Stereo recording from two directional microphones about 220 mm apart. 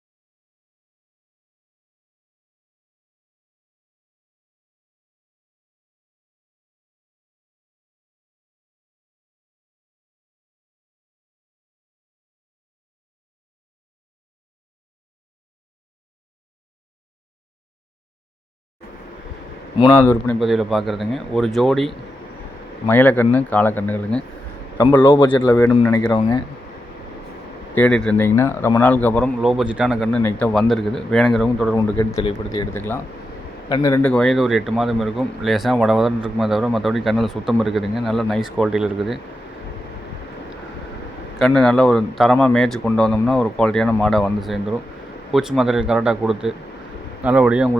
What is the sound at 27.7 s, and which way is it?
A man's voice, 5° left (ahead or behind).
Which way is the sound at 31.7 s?
15° left (ahead or behind).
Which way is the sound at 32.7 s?
10° left (ahead or behind).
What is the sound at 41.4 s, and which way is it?
A man's voice, centre (ahead or behind).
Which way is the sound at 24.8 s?
20° left (ahead or behind).